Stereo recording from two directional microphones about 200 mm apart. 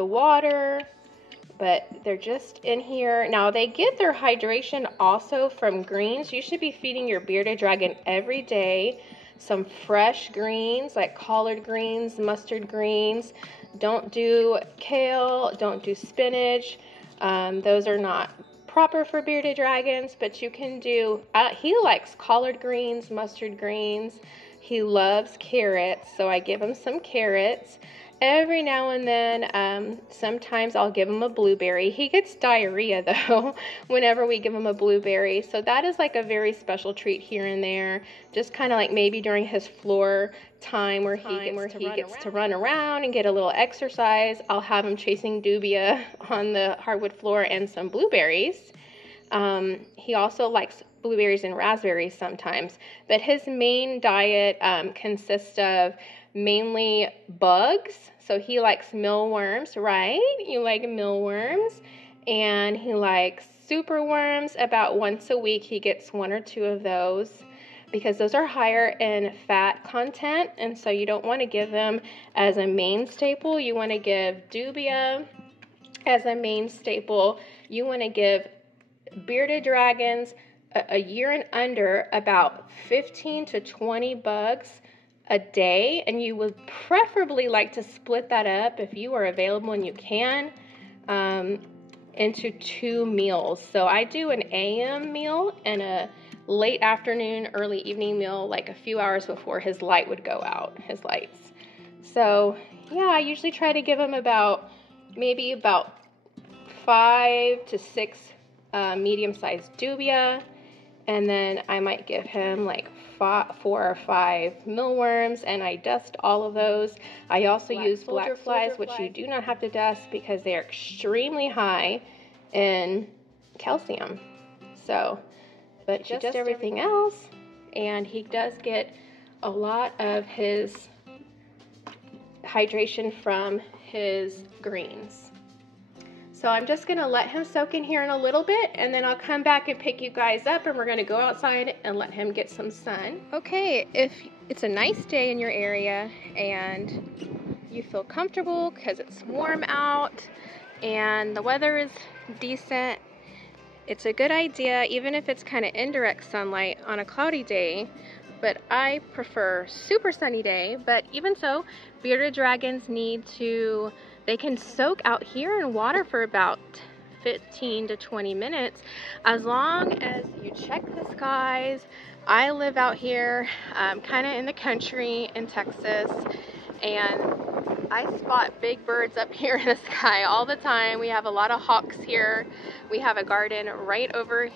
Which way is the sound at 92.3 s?
5° left (ahead or behind).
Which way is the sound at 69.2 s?
5° left (ahead or behind).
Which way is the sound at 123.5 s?
5° left (ahead or behind).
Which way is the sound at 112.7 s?
55° left (ahead or behind).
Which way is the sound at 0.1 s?
Centre (ahead or behind).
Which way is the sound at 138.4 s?
15° left (ahead or behind).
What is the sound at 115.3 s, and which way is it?
A woman's voice, 5° left (ahead or behind).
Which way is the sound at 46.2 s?
Centre (ahead or behind).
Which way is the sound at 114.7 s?
5° left (ahead or behind).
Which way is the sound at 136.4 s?
10° left (ahead or behind).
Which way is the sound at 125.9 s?
5° left (ahead or behind).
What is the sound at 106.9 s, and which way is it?
A woman's voice, 5° left (ahead or behind).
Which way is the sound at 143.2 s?
5° left (ahead or behind).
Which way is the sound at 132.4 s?
10° left (ahead or behind).